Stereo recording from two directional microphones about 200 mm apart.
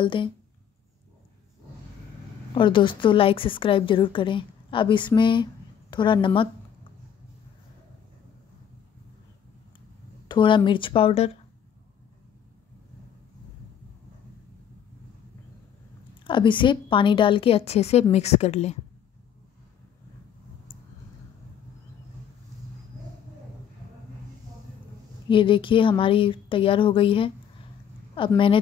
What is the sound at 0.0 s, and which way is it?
A woman's voice, 25° left (ahead or behind).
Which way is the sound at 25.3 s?
25° left (ahead or behind).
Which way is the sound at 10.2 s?
25° left (ahead or behind).